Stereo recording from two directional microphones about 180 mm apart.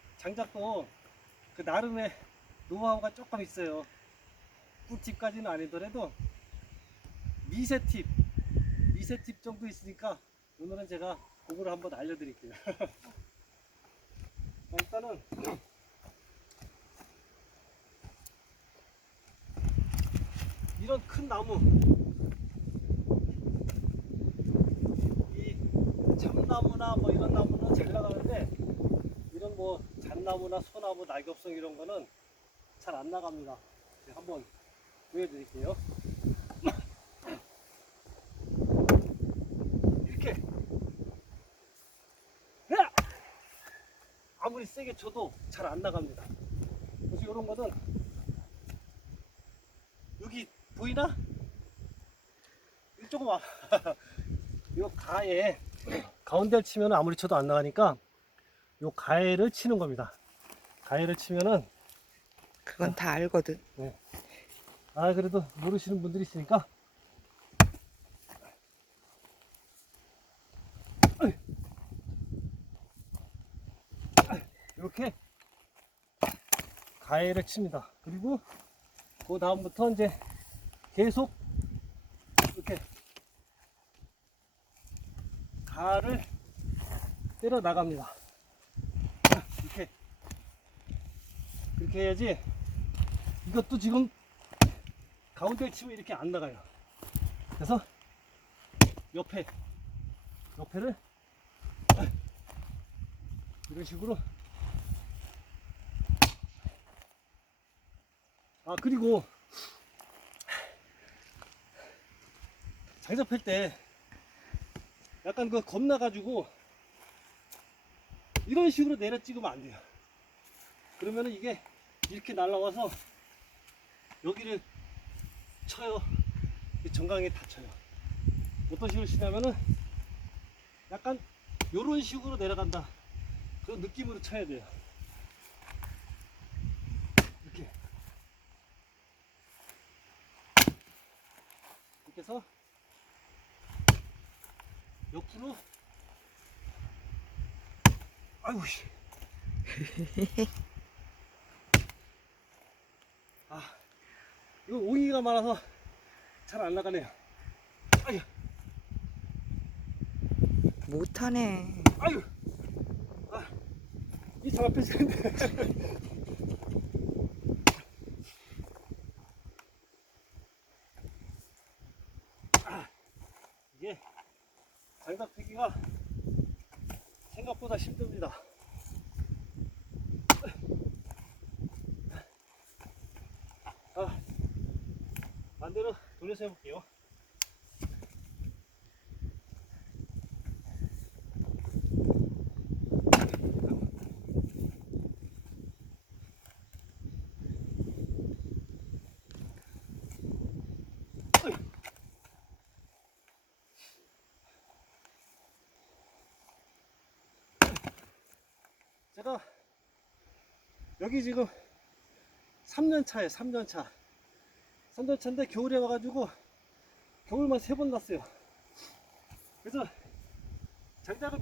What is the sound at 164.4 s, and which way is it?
Speech, 10° right (ahead or behind).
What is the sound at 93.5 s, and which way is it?
Speech, 20° right (ahead or behind).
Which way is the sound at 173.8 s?
5° right (ahead or behind).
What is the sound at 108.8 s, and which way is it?
Speech, 10° right (ahead or behind).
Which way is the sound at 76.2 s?
10° left (ahead or behind).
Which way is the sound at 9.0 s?
Centre (ahead or behind).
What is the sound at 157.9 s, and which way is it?
Chop, 5° right (ahead or behind).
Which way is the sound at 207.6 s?
5° left (ahead or behind).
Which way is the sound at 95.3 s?
10° right (ahead or behind).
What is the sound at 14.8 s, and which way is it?
Speech, 5° left (ahead or behind).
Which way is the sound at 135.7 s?
5° right (ahead or behind).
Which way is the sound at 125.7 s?
Centre (ahead or behind).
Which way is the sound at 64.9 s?
15° right (ahead or behind).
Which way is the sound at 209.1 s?
5° right (ahead or behind).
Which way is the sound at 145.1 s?
5° right (ahead or behind).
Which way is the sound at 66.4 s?
20° right (ahead or behind).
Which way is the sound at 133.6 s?
5° right (ahead or behind).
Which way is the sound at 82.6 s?
5° right (ahead or behind).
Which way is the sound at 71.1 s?
5° right (ahead or behind).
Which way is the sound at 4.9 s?
Centre (ahead or behind).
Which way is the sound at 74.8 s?
5° right (ahead or behind).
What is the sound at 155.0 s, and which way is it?
Speech, centre (ahead or behind).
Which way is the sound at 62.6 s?
5° left (ahead or behind).